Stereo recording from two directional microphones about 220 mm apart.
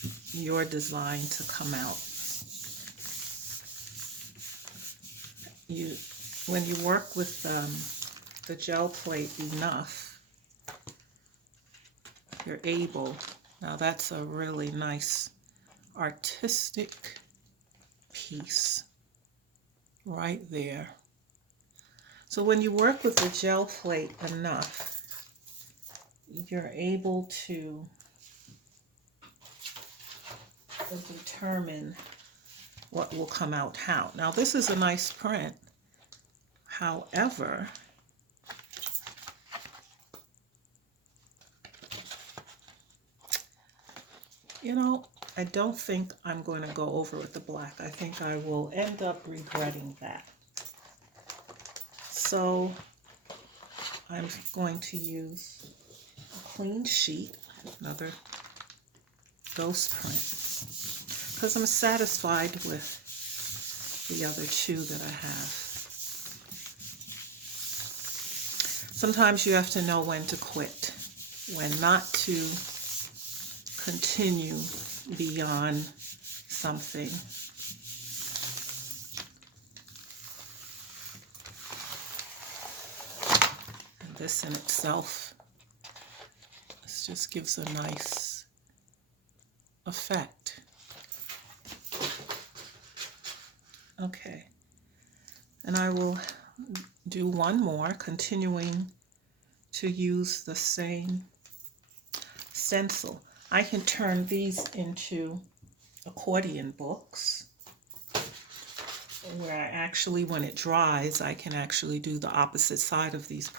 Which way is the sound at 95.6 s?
45° right (ahead or behind).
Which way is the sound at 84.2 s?
50° right (ahead or behind).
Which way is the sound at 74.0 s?
50° right (ahead or behind).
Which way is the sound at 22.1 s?
50° right (ahead or behind).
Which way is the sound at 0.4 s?
50° right (ahead or behind).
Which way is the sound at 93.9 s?
50° right (ahead or behind).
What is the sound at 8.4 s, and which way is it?
Speech, 40° right (ahead or behind).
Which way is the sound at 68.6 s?
45° right (ahead or behind).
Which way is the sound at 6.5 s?
50° right (ahead or behind).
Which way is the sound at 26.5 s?
45° right (ahead or behind).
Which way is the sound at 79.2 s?
15° right (ahead or behind).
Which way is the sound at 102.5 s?
45° right (ahead or behind).